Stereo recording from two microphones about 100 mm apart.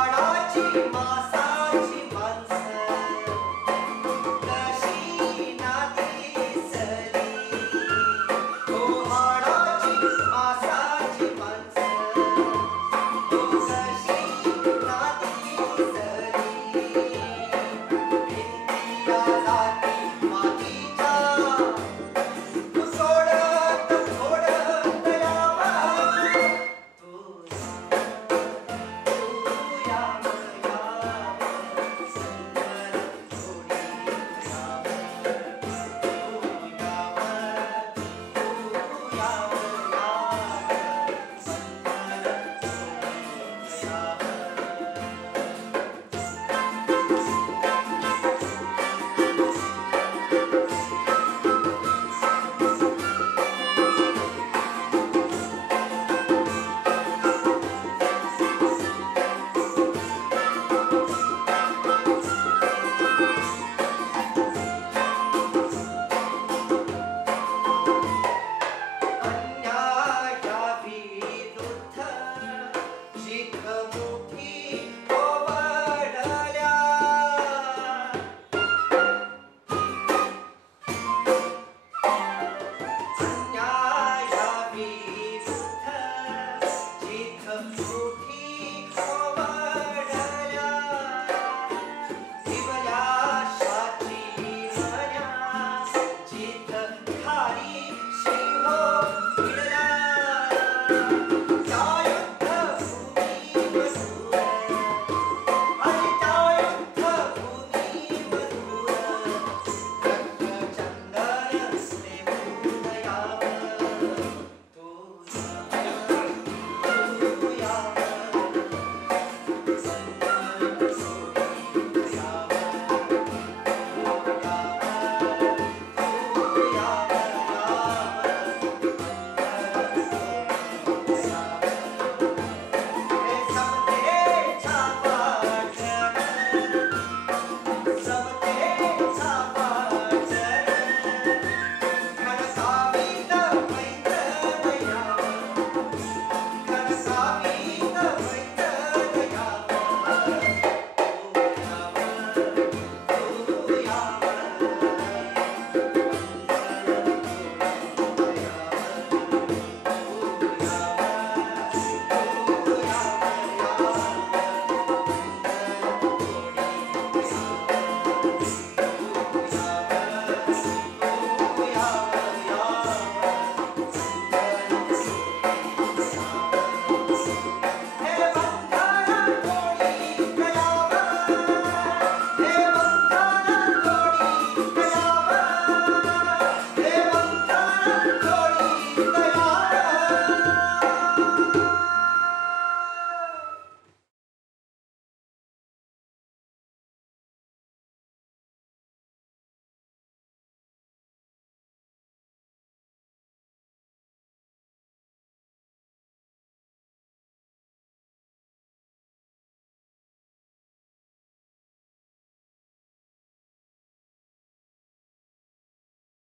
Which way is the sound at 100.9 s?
10° left (ahead or behind).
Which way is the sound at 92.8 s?
10° left (ahead or behind).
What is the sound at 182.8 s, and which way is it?
Music, 20° left (ahead or behind).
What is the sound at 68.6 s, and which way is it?
Music, 25° left (ahead or behind).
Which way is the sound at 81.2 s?
15° left (ahead or behind).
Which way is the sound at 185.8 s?
10° left (ahead or behind).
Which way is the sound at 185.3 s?
30° left (ahead or behind).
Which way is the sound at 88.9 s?
5° left (ahead or behind).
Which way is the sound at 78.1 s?
5° right (ahead or behind).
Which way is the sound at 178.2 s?
10° left (ahead or behind).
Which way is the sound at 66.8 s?
25° left (ahead or behind).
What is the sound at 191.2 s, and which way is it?
Music, 30° left (ahead or behind).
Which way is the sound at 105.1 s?
20° left (ahead or behind).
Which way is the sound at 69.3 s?
10° left (ahead or behind).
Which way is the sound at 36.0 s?
15° left (ahead or behind).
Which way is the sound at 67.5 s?
15° left (ahead or behind).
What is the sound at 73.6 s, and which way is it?
Music, 10° left (ahead or behind).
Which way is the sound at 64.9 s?
5° left (ahead or behind).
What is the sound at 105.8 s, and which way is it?
Music, 10° left (ahead or behind).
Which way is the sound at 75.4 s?
5° left (ahead or behind).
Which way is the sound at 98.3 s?
30° left (ahead or behind).